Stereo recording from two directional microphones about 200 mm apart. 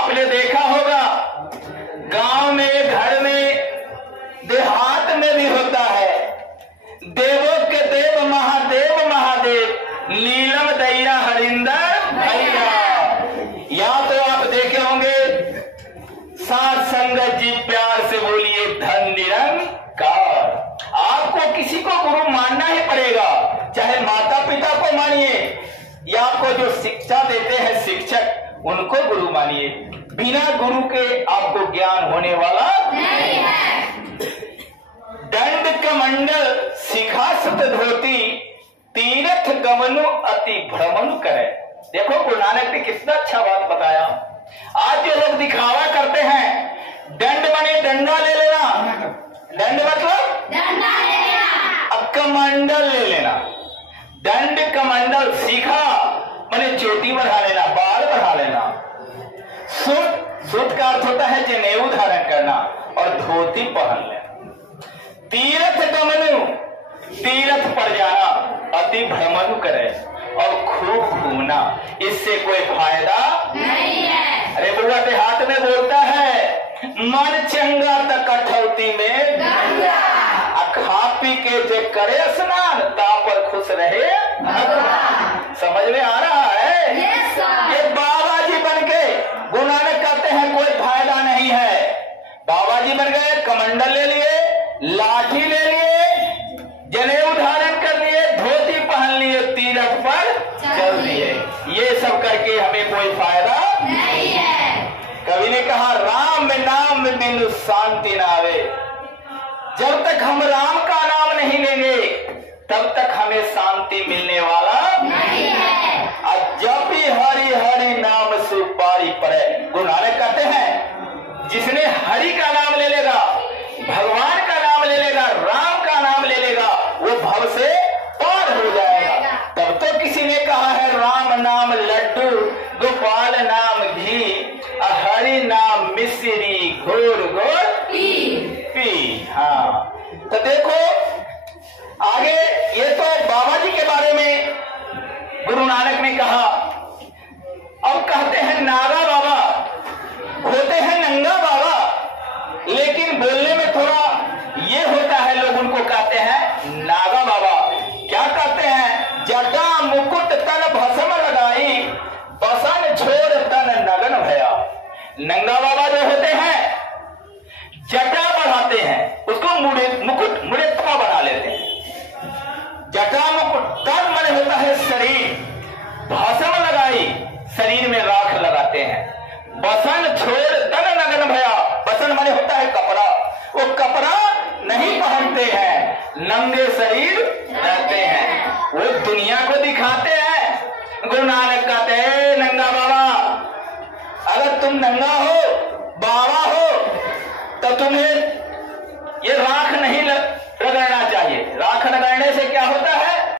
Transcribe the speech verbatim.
आपने देखा होगा गांव में, घर में, देहात में भी होता है। देवों के देव महादेव महादेव, नीलम दैया हरिंदर भैया। या तो आप देखे होंगे साथ संगत जी प्यार से बोलिए धन निरंकार। आपको किसी को गुरु मानना ही पड़ेगा, चाहे माता पिता को मानिए या आपको जो शिक्षा देते हैं शिक्षक, उनको गुरु मानिए। बिना गुरु के आपको ज्ञान होने वाला नहीं है। दंड कमंडल सिखासत धोती, तीर्थ गमनु अति भ्रमण करे। देखो गुरु नानक ने कितना अच्छा बात बताया। आज जो लोग दिखावा करते हैं, दंड माने डंडा ले लेना, दंड मतलब डंडा ले लेना, अब कमंडल ले लेना। दंड कमंडल सीखा माने चोटी बढ़ा लेना, बाल बढ़ा लेना। सूट, सूट का अर्थ होता है जनेऊ धारण करना, और धोती पहन लेना। तीर्थ गमनु, तीर्थ पर जाना, अति भ्रमण करे और खूब घूमना, इससे कोई फायदा नहीं है। अरे बुआ देहात में बोलता है मन चंगा त कठौती में गंगा, खा पी के जे करे स्नान ता पर खुश रहे भगवान। समझ में आ रहा है? yes, ये बाबा जी बन के गुरु नानक कहते हैं कोई फायदा नहीं है। बाबा जी बन गए, कमंडल ले लिए, लाठी ले लिए, जनेऊ धारण कर लिए, धोती पहन लिए, तीर्थ पर चल दिए। ये सब करके हमें कोई फायदा नहीं है। कवि ने कहा राम नाम बिनु शांति न आवे। जब तक हम राम का नाम नहीं लेंगे तब तक हमें शांति मिलने वाला नहीं है। और जब भी हरि हरि नाम सुपारी पड़े, गुरु नानक कहते हैं जिसने हरि का नाम ले लेगा, भगवान का नाम ले लेगा, राम का नाम ले लेगा, वो भव से पार हो जाएगा। तब तो किसी ने कहा है राम नाम लड्डू, गोपाल नाम घी, हरि नाम मिश्री, घोर घोर पी पी। हाँ, तो देखो आगे, ये तो बाबा जी के बारे में गुरु नानक ने कहा। अब कहते हैं नागा बाबा, होते हैं नंगा बाबा, लेकिन बोलने में थोड़ा ये होता है, लोग उनको कहते हैं नागा बाबा। क्या कहते हैं? जटा मुकुट तन भस्म लगाई, बसन छोड़ तन नगन भया। नंगा बाबा जो होते हैं जटा बढ़ाते हैं, उसको मुड़े मुकुट मुड़ेत्था बना लेते हैं। जटा मुकुट तन माने होता है शरीर, भस्म लगाई शरीर में राख लगाते हैं। बसन छोड़ तन नगन भया, बसन माने होता है कपड़ा, वो कपड़ा नहीं पहनते हैं, नंगे शरीर रहते हैं, वो दुनिया को दिखाते हैं। गुरु नानक कहते हैं नंगा बाबा, अगर तुम नंगा हो, बाबा हो, तो तुम्हें ये राख नहीं रगड़ना चाहिए। राख रगड़ने से क्या होता है?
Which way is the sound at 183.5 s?
15° right (ahead or behind).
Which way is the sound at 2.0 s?
10° right (ahead or behind).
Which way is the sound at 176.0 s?
10° right (ahead or behind).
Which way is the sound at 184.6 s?
15° right (ahead or behind).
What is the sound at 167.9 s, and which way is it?
Music, 10° right (ahead or behind).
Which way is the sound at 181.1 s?
5° right (ahead or behind).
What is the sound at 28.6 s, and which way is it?
Speech, 15° right (ahead or behind).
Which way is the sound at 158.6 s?
15° right (ahead or behind).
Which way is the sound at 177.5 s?
10° right (ahead or behind).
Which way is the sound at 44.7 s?
10° right (ahead or behind).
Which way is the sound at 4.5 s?
15° right (ahead or behind).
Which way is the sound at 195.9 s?
15° right (ahead or behind).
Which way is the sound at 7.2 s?
20° right (ahead or behind).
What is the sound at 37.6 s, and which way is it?
Speech, 15° right (ahead or behind).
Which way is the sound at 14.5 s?
15° right (ahead or behind).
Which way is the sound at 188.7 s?
10° right (ahead or behind).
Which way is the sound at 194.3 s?
15° right (ahead or behind).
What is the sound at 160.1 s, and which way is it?
Music, 15° right (ahead or behind).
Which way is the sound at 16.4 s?
15° right (ahead or behind).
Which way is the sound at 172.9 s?
15° right (ahead or behind).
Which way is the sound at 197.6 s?
15° right (ahead or behind).